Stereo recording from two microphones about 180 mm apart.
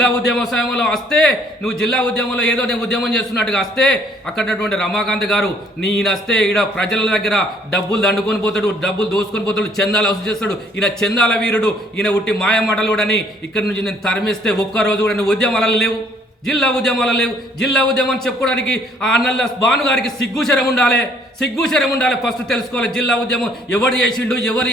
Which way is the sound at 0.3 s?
Centre (ahead or behind).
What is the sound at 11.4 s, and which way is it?
A man's voice, 65° left (ahead or behind).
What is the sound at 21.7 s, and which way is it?
A man's voice, centre (ahead or behind).